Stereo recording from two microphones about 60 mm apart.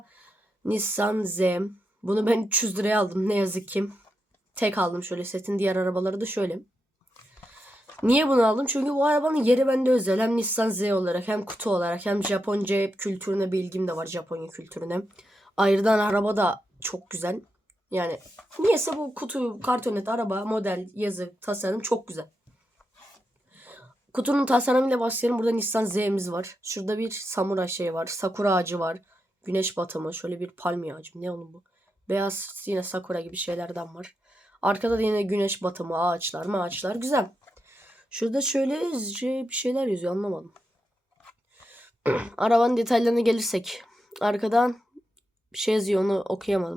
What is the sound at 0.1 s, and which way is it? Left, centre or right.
Speech, right.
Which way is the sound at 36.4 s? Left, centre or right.
Right.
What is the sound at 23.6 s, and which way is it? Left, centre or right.
Speech, right.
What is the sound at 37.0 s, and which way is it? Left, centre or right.
Speech, right.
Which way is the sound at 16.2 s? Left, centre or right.
Right.